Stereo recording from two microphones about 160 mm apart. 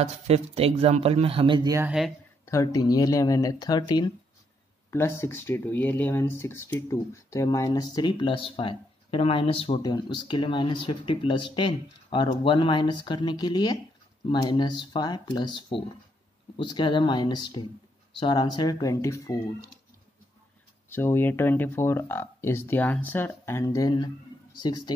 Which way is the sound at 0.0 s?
40° right (ahead or behind).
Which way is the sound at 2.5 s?
20° left (ahead or behind).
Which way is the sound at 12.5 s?
30° left (ahead or behind).